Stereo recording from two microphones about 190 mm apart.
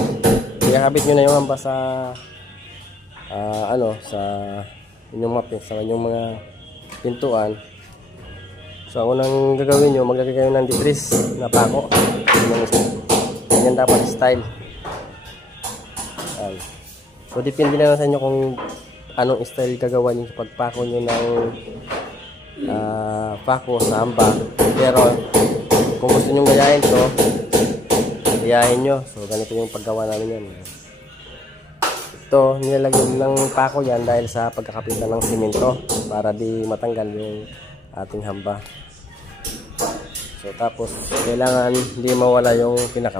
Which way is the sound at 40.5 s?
15° left (ahead or behind).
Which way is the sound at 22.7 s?
25° left (ahead or behind).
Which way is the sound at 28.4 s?
10° left (ahead or behind).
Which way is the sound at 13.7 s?
15° left (ahead or behind).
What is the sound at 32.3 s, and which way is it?
Speech, 10° left (ahead or behind).